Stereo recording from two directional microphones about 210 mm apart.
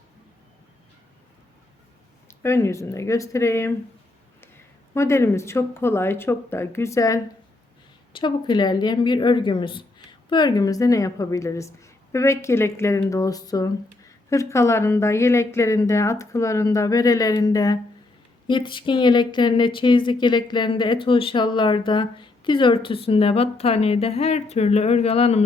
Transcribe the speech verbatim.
Ön yüzünü de göstereyim. Modelimiz çok kolay, çok da güzel, çabuk ilerleyen bir örgümüz. Bu örgümüzde ne yapabiliriz? Bebek yeleklerinde olsun, hırkalarında, yeleklerinde, atkılarında, berelerinde, yetişkin yeleklerinde, çeyizlik yeleklerinde, etol şallarda, diz örtüsünde, battaniyede her türlü örgü alanımız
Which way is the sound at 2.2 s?
10° left (ahead or behind).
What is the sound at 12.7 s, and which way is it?
A woman's voice, 15° left (ahead or behind).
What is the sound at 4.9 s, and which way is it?
A woman's voice, 15° left (ahead or behind).